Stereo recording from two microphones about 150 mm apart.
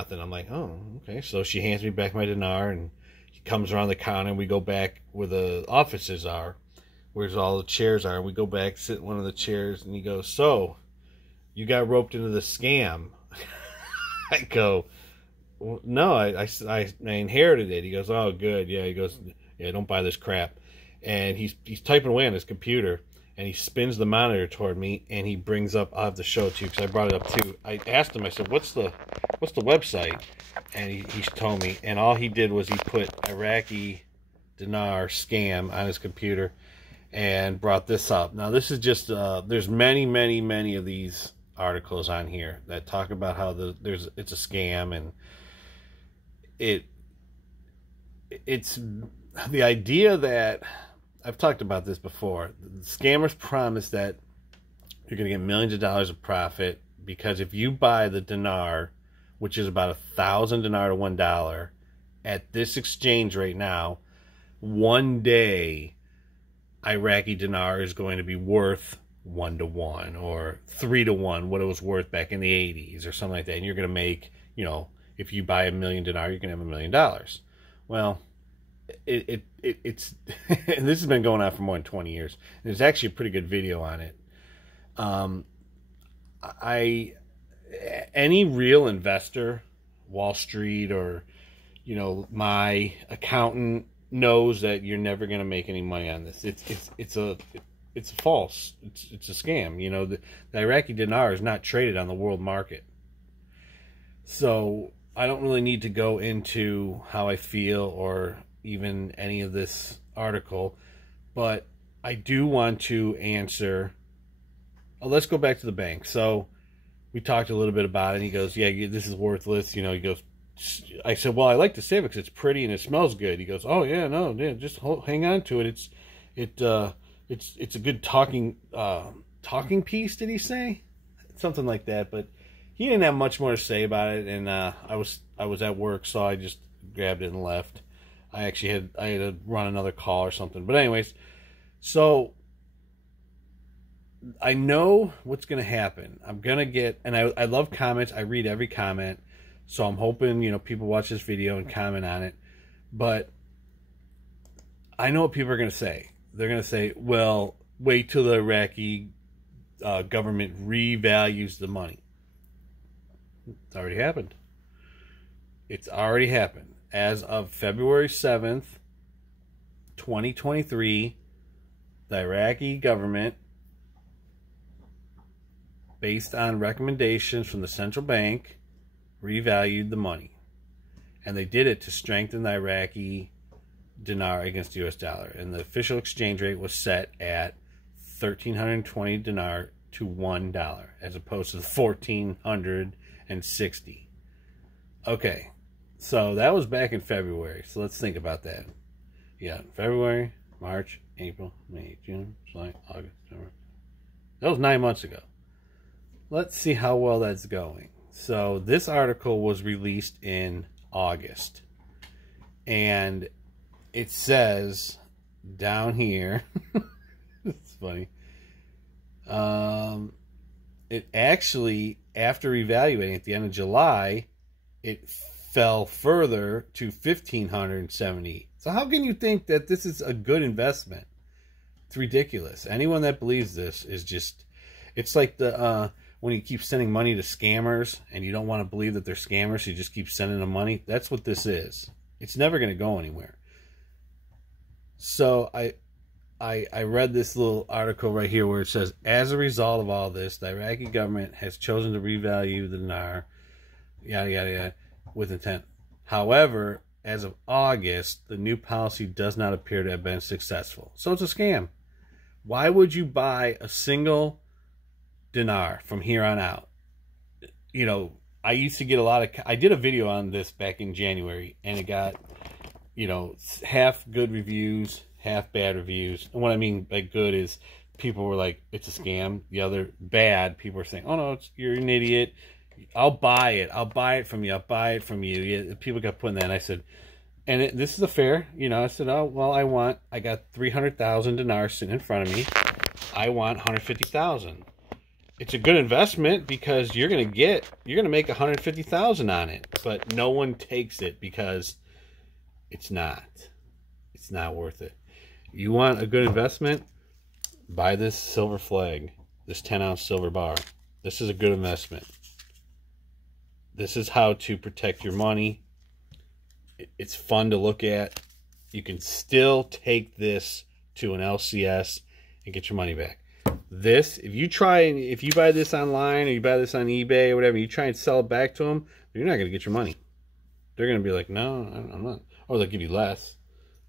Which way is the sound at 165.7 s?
10° right (ahead or behind).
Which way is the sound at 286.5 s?
10° right (ahead or behind).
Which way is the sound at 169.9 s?
15° right (ahead or behind).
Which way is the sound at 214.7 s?
25° right (ahead or behind).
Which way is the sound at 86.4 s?
10° right (ahead or behind).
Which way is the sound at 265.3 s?
15° right (ahead or behind).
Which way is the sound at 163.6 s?
10° right (ahead or behind).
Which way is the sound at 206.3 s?
10° right (ahead or behind).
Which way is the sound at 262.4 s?
20° right (ahead or behind).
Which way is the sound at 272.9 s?
10° right (ahead or behind).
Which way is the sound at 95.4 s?
10° right (ahead or behind).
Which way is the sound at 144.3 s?
15° right (ahead or behind).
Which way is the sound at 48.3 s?
10° right (ahead or behind).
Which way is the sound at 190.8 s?
15° right (ahead or behind).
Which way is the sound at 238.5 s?
15° right (ahead or behind).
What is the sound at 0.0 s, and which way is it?
Speech, 10° right (ahead or behind).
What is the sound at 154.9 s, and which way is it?
Speech, 15° right (ahead or behind).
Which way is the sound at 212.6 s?
15° right (ahead or behind).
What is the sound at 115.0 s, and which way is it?
Speech, 10° right (ahead or behind).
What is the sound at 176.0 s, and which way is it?
Speech, 15° right (ahead or behind).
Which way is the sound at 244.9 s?
25° right (ahead or behind).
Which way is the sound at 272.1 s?
55° left (ahead or behind).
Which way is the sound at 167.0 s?
15° right (ahead or behind).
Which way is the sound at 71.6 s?
10° right (ahead or behind).